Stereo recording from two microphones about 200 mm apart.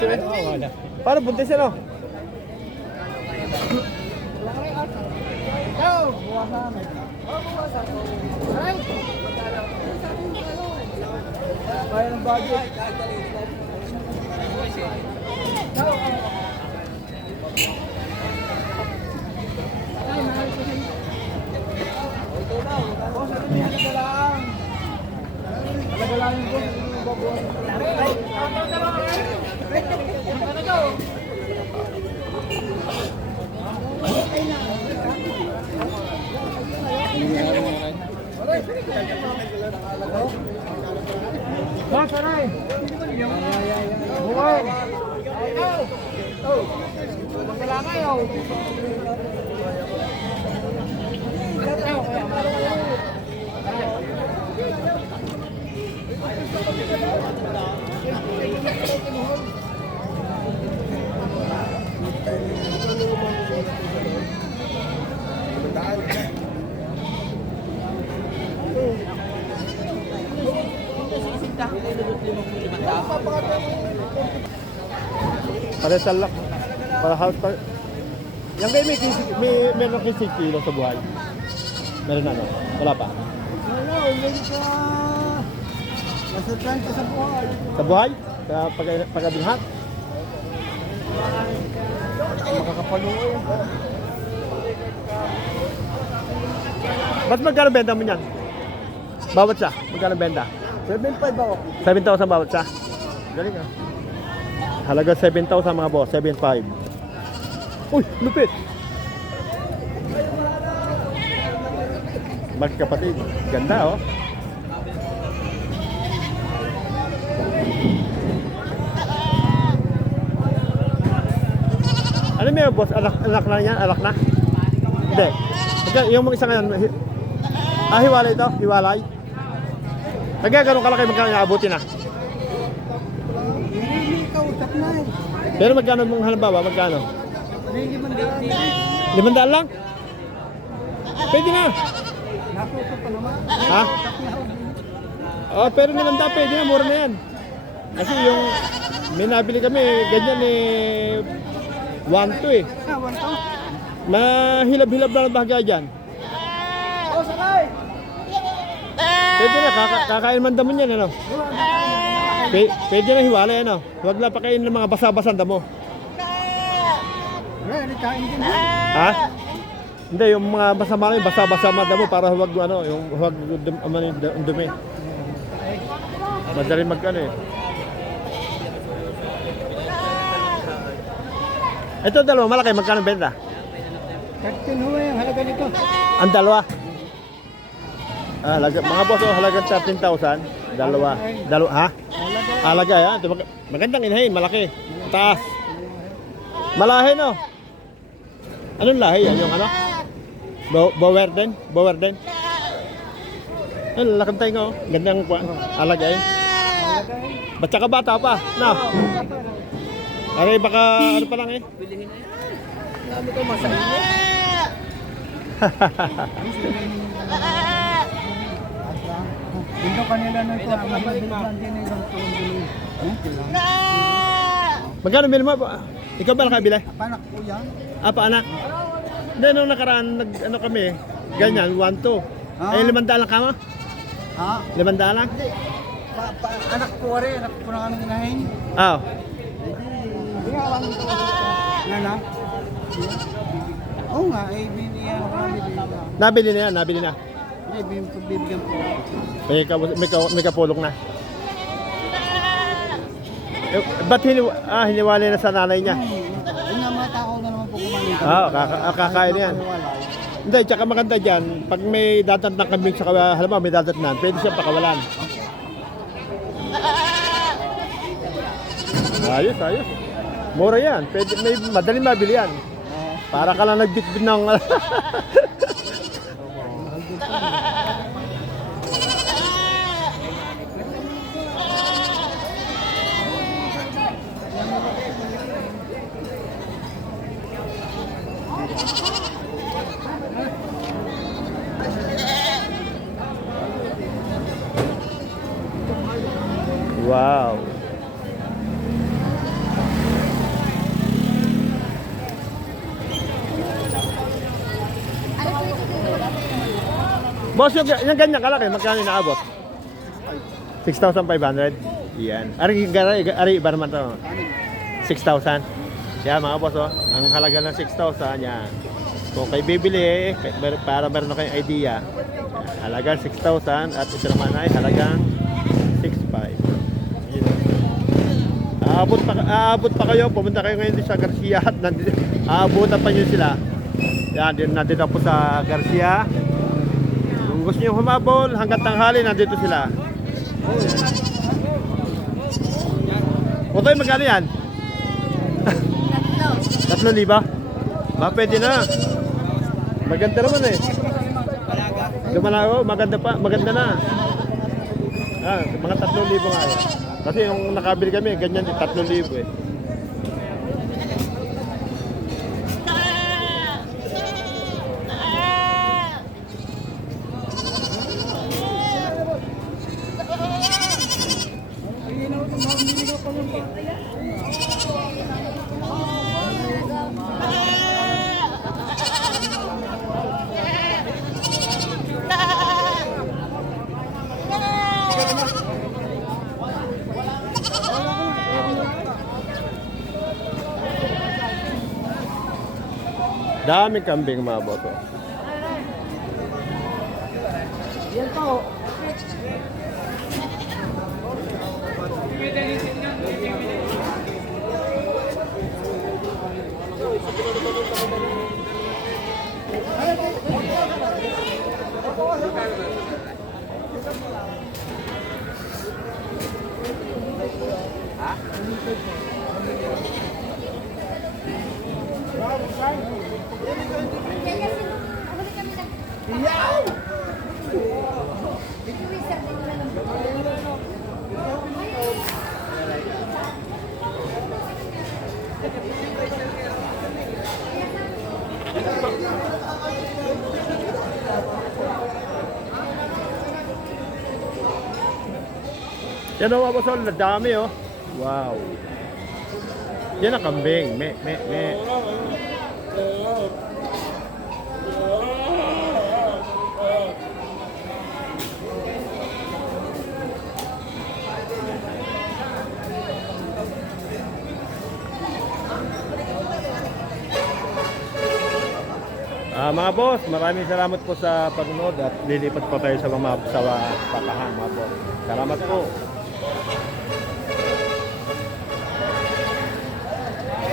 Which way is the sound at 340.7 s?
35° right (ahead or behind).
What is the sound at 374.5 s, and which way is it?
Goat, 35° left (ahead or behind).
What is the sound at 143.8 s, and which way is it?
Speech, 15° right (ahead or behind).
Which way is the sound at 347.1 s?
10° left (ahead or behind).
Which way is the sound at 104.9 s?
5° left (ahead or behind).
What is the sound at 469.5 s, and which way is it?
A man's voice, 5° left (ahead or behind).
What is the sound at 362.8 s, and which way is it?
Sheep, 25° right (ahead or behind).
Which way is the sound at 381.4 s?
25° left (ahead or behind).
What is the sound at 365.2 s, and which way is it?
Sheep, 30° right (ahead or behind).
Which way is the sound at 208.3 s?
10° right (ahead or behind).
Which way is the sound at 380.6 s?
45° left (ahead or behind).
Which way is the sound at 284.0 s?
55° left (ahead or behind).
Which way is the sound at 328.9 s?
Centre (ahead or behind).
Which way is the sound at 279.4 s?
20° left (ahead or behind).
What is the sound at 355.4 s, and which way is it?
A man's voice, 5° left (ahead or behind).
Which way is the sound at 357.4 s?
10° left (ahead or behind).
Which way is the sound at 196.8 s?
20° left (ahead or behind).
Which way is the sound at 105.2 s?
10° right (ahead or behind).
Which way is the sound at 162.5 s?
30° left (ahead or behind).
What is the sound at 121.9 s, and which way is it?
Speech, 5° left (ahead or behind).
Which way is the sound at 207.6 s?
30° left (ahead or behind).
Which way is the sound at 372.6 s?
50° left (ahead or behind).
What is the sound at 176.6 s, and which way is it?
Speech, 5° left (ahead or behind).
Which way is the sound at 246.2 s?
20° left (ahead or behind).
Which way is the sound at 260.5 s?
25° left (ahead or behind).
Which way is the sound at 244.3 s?
10° right (ahead or behind).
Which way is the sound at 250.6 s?
10° left (ahead or behind).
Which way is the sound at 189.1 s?
Centre (ahead or behind).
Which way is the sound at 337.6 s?
Centre (ahead or behind).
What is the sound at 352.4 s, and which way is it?
Speech, 10° right (ahead or behind).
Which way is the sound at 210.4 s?
35° left (ahead or behind).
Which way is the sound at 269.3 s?
10° left (ahead or behind).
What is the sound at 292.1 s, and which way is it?
Goat, 70° right (ahead or behind).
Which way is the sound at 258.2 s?
10° left (ahead or behind).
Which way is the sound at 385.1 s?
10° left (ahead or behind).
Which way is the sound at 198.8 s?
30° left (ahead or behind).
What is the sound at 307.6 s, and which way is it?
Speech, 10° left (ahead or behind).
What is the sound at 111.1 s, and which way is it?
Sheep, 55° left (ahead or behind).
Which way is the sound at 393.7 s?
10° left (ahead or behind).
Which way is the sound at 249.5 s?
25° left (ahead or behind).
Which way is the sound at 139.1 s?
30° left (ahead or behind).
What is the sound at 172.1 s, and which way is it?
A man's voice, 20° left (ahead or behind).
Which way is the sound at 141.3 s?
30° left (ahead or behind).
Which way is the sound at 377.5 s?
35° right (ahead or behind).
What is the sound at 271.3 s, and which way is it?
Speech, centre (ahead or behind).